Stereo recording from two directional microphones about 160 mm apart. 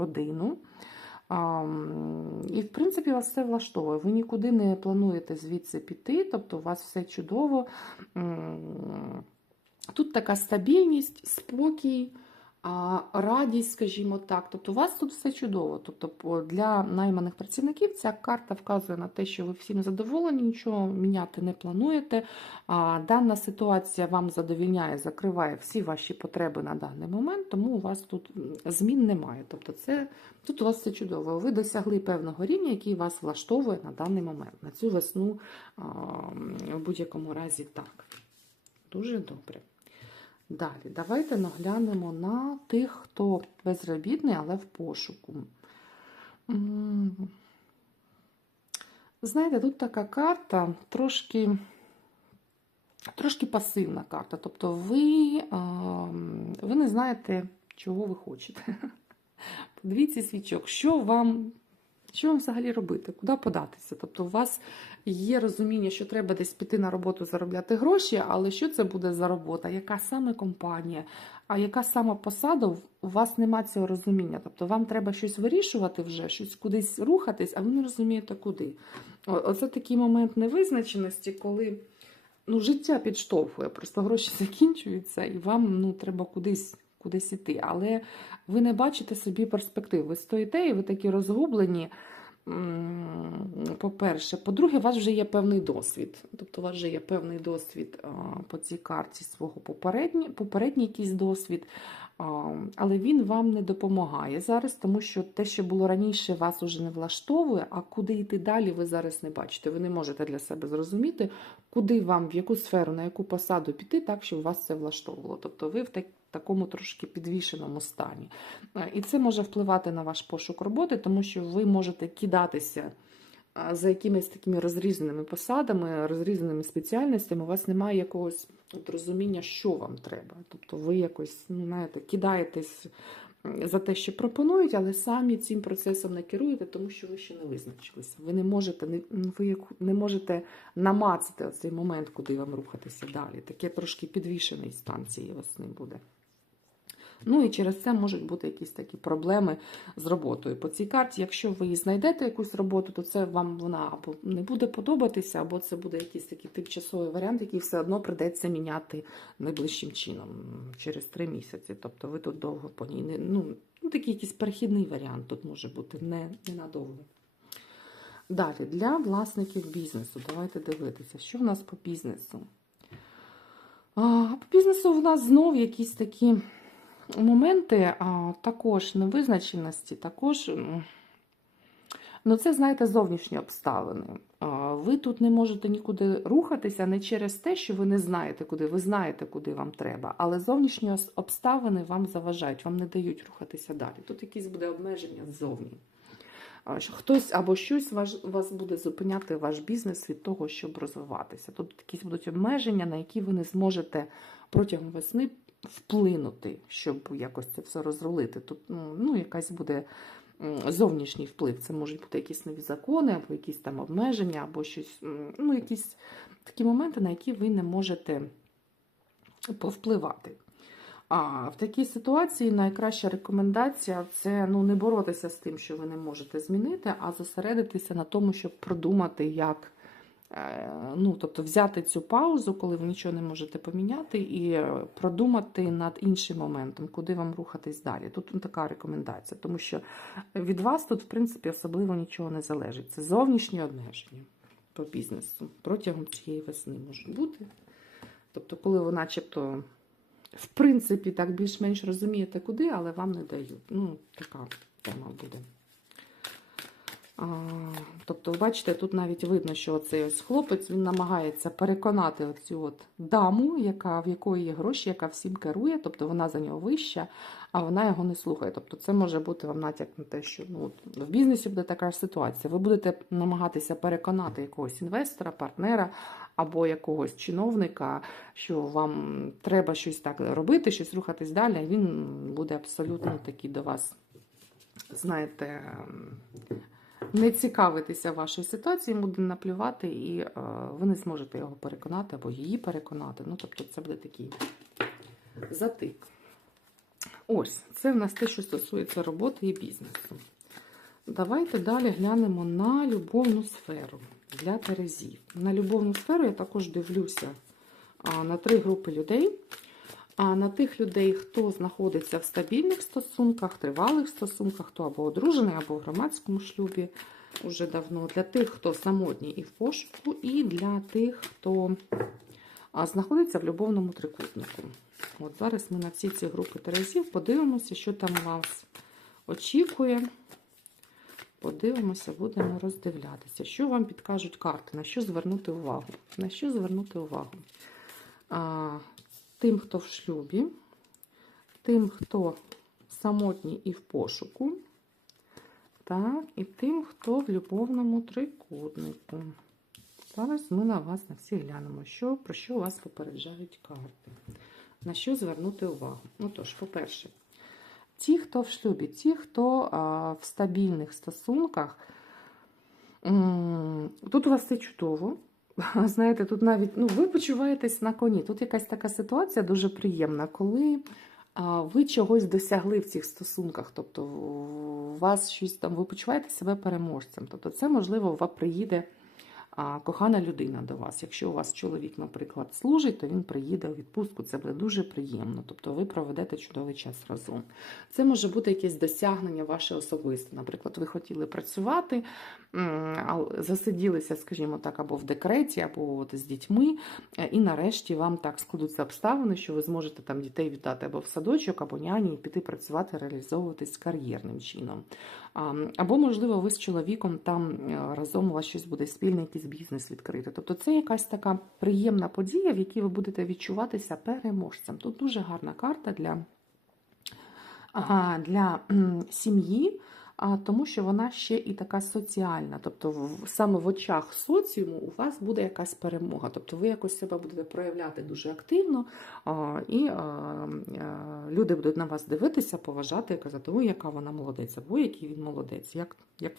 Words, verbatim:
родину. І, в принципі, вас все влаштовує. Ви нікуди не плануєте звідси піти, тобто у вас все чудово. Тут така стабільність, спокій, радість, скажімо так. Тобто у вас тут все чудово. Тобто для найманих працівників ця карта вказує на те, що ви всім задоволені, нічого міняти не плануєте. Дана ситуація вам задовільняє, закриває всі ваші потреби на даний момент, тому у вас тут змін немає. Тобто це, тут у вас все чудово. Ви досягли певного рівня, який вас влаштовує на даний момент. На цю весну в будь-якому разі так. Дуже добре. Далі, давайте наглянемо на тих, хто безробітний, але в пошуку. Знаєте, тут така карта трошки, трошки пасивна карта. Тобто ви, ви не знаєте, чого ви хочете. Подивіться свічок, що вам... Що вам взагалі робити? Куди податися? Тобто у вас є розуміння, що треба десь піти на роботу, заробляти гроші, але що це буде за робота? Яка саме компанія? А яка саме посада? У вас немає цього розуміння. Тобто вам треба щось вирішувати вже, щось кудись рухатись, а ви не розумієте куди. Оце такий момент невизначеності, коли ну, життя підштовхує, просто гроші закінчуються і вам ну, треба кудись кудись іти, але ви не бачите собі перспектив. Ви стоїте і ви такі розгублені, по-перше. По-друге, у вас вже є певний досвід. Тобто у вас вже є певний досвід по цій карті свого попередній, попередній якийсь досвід, але він вам не допомагає зараз, тому що те, що було раніше, вас уже не влаштовує, а куди йти далі, ви зараз не бачите. Ви не можете для себе зрозуміти, куди вам, в яку сферу, на яку посаду піти так, щоб вас це влаштовувало. Тобто ви в такій такому трошки підвішеному стані. І це може впливати на ваш пошук роботи, тому що ви можете кидатися за якимись такими розрізненими посадами, розрізненими спеціальностями, у вас немає якогось от розуміння, що вам треба. Тобто ви якось, ну, знаєте, кидаєтесь за те, що пропонують, але самі цим процесом не керуєте, тому що ви ще не визначилися. Ви не можете, не, ви не можете намацати цей момент, куди вам рухатися далі. Таке трошки підвішений стан цієї весни буде. Ну і через це можуть бути якісь такі проблеми з роботою. По цій карті, якщо ви знайдете якусь роботу, то це вам вона або не буде подобатися, або це буде якийсь такий тимчасовий варіант, який все одно придеться міняти найближчим чином, через три місяці. Тобто ви тут довго по ній не... Ну, ну такий якийсь перехідний варіант тут може бути, не, не надовго. Далі, для власників бізнесу. Давайте дивитися, що в нас по бізнесу. А, по бізнесу в нас знов якісь такі моменти а, також невизначеності, також, ну це, знаєте, зовнішні обставини. А, ви тут не можете нікуди рухатися не через те, що ви не знаєте куди, ви знаєте, куди вам треба, але зовнішні обставини вам заважають, вам не дають рухатися далі. Тут якесь буде обмеження ззовні. Хтось або щось вас буде зупиняти ваш бізнес від того, щоб розвиватися. Тут якісь будуть обмеження, на які ви не зможете протягом весни вплинути, щоб якось це все розрулити. Тут ну, якась буде зовнішній вплив. Це можуть бути якісь нові закони, або якісь там обмеження, або щось, ну, якісь такі моменти, на які ви не можете повпливати. А в такій ситуації найкраща рекомендація – це ну, не боротися з тим, що ви не можете змінити, а зосередитися на тому, щоб продумати, як, ну, тобто взяти цю паузу, коли ви нічого не можете поміняти, і продумати над іншим моментом, куди вам рухатись далі. Тут ну, така рекомендація, тому що від вас тут, в принципі, особливо нічого не залежить. Це зовнішні обмеження по бізнесу протягом цієї весни можуть бути. Тобто, коли ви начебто в принципі, так більш-менш розумієте, куди, але вам не дають. Ну, така тема буде. А, тобто, бачите, тут навіть видно, що цей ось хлопець, він намагається переконати оцю от даму, яка, в якої є гроші, яка всім керує, тобто вона за нього вища, а вона його не слухає. Тобто це може бути вам натяк на те, що ну, в бізнесі буде така ж ситуація. Ви будете намагатися переконати якогось інвестора, партнера або якогось чиновника, що вам треба щось так робити, щось рухатись далі, а він буде абсолютно такий до вас, знаєте, не цікавитися вашою ситуацією, буде наплювати, і е, ви не зможете його переконати або її переконати. Ну, тобто це буде такий затик. Ось, це в нас те, що стосується роботи і бізнесу. Давайте далі глянемо на любовну сферу для Терезів. На любовну сферу я також дивлюся а, на три групи людей. А на тих людей, хто знаходиться в стабільних стосунках, тривалих стосунках, хто або одружений, або в громадському шлюбі уже давно, для тих, хто самотній і в пошуку, і для тих, хто знаходиться в любовному трикутнику. От зараз ми на всі ці групи Терезів подивимося, що там вас очікує. Подивимося, будемо роздивлятися, що вам підкажуть карти, на що звернути увагу. На що звернути увагу? А, Тим, хто в шлюбі, тим, хто самотній і в пошуку, так, і тим, хто в любовному трикутнику. Зараз ми на вас на всі глянемо, що, про що вас попереджають карти. На що звернути увагу? Ну тож, по-перше, ті, хто в шлюбі, ті, хто а, в стабільних стосунках, тут у вас все чудово. Знаєте, тут навіть, ну, ви почуваєтесь на коні. Тут якась така ситуація дуже приємна, коли а, ви чогось досягли в цих стосунках. Тобто, у вас щось там, ви почуваєте себе переможцем. Тобто, це, можливо, вам приїде а, кохана людина до вас. Якщо у вас чоловік, наприклад, служить, то він приїде у відпустку. Це буде дуже приємно. Тобто, ви проведете чудовий час разом. Це може бути якесь досягнення ваше особисте. Наприклад, ви хотіли працювати, засиділися, скажімо так, або в декреті, або от з дітьми, і нарешті вам так складуться обставини, що ви зможете там дітей віддати або в садочок, або няні, і піти працювати, реалізовуватись кар'єрним чином. Або, можливо, ви з чоловіком там разом у вас щось буде спільний якийсь бізнес відкрити. Тобто це якась така приємна подія, в якій ви будете відчуватися переможцем. Тут дуже гарна карта для, для сім'ї, тому що вона ще і така соціальна. Тобто саме в очах соціуму у вас буде якась перемога. Тобто ви якось себе будете проявляти дуже активно, і люди будуть на вас дивитися, поважати і казати, ой, яка вона молодець, або який він молодець, як, як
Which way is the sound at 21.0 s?
25° left (ahead or behind).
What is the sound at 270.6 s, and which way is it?
Speech, 35° left (ahead or behind).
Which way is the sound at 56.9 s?
20° left (ahead or behind).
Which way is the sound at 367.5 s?
Centre (ahead or behind).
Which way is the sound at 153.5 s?
55° left (ahead or behind).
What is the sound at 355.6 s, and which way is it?
Speech, 60° left (ahead or behind).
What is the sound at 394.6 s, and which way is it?
Speech, 30° left (ahead or behind).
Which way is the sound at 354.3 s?
45° left (ahead or behind).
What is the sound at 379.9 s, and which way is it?
Speech, 35° left (ahead or behind).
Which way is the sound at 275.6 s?
20° left (ahead or behind).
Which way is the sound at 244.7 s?
50° left (ahead or behind).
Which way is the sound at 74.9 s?
20° left (ahead or behind).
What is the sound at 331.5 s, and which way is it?
Speech, 45° left (ahead or behind).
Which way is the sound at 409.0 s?
15° left (ahead or behind).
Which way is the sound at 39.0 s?
55° left (ahead or behind).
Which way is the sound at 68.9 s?
30° left (ahead or behind).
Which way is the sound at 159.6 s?
35° left (ahead or behind).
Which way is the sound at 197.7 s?
15° left (ahead or behind).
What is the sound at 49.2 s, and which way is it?
Speech, 25° left (ahead or behind).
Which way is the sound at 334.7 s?
10° left (ahead or behind).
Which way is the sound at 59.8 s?
55° left (ahead or behind).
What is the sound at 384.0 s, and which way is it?
A woman's voice, 10° left (ahead or behind).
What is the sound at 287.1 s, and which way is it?
A woman's voice, 25° left (ahead or behind).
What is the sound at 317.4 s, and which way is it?
Speech, 55° left (ahead or behind).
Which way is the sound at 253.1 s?
30° left (ahead or behind).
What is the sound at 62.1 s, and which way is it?
A woman's voice, 30° left (ahead or behind).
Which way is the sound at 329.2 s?
45° left (ahead or behind).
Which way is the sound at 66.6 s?
20° left (ahead or behind).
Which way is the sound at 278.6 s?
30° left (ahead or behind).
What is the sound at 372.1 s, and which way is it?
Speech, 20° left (ahead or behind).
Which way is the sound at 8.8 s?
30° left (ahead or behind).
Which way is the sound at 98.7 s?
20° left (ahead or behind).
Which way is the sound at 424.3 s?
45° left (ahead or behind).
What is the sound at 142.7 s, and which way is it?
Speech, 45° left (ahead or behind).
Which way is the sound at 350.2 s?
20° right (ahead or behind).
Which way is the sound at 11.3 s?
70° left (ahead or behind).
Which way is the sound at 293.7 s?
45° left (ahead or behind).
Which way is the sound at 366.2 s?
10° right (ahead or behind).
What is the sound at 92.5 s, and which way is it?
Speech, 40° left (ahead or behind).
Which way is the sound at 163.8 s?
50° left (ahead or behind).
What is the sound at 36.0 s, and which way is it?
Speech, 40° left (ahead or behind).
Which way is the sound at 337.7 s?
20° left (ahead or behind).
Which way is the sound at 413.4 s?
Centre (ahead or behind).